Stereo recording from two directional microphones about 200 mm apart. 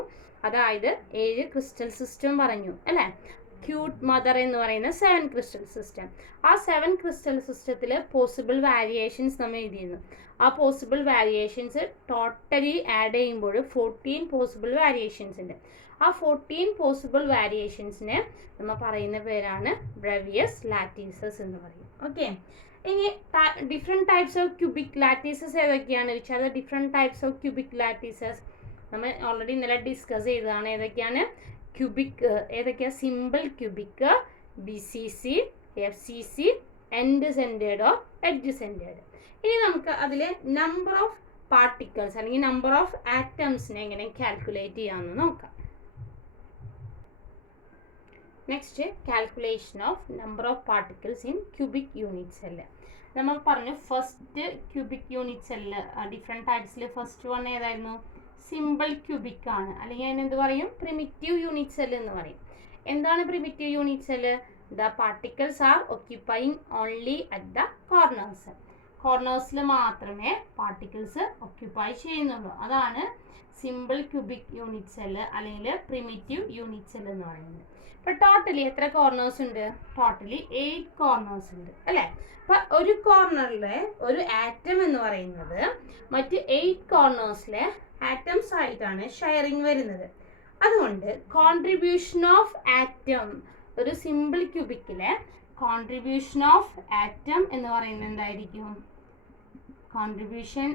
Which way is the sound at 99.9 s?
30° left (ahead or behind).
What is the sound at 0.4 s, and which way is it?
A woman's voice, 50° left (ahead or behind).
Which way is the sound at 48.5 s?
45° left (ahead or behind).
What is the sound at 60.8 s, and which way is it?
A woman's voice, 40° left (ahead or behind).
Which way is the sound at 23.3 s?
45° left (ahead or behind).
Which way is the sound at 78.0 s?
40° left (ahead or behind).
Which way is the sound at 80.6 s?
35° left (ahead or behind).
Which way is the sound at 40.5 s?
55° left (ahead or behind).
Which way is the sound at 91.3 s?
45° left (ahead or behind).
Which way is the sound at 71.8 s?
30° left (ahead or behind).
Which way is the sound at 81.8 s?
45° left (ahead or behind).